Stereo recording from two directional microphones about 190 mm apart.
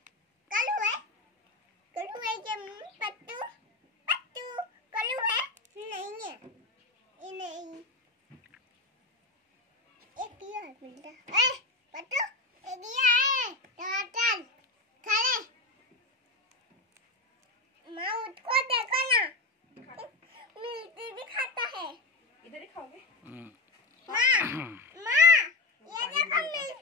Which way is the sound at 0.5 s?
45° right (ahead or behind).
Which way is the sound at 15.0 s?
45° right (ahead or behind).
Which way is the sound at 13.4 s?
45° right (ahead or behind).